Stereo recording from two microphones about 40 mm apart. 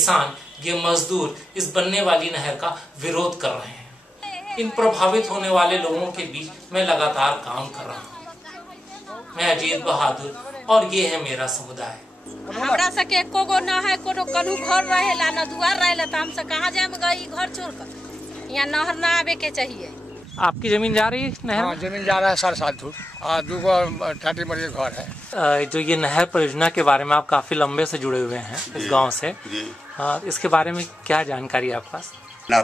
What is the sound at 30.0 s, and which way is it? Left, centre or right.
Speech, left.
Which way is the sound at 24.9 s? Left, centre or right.
Left.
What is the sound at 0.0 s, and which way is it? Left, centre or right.
Speech, centre.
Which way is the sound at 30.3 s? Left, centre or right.
Left.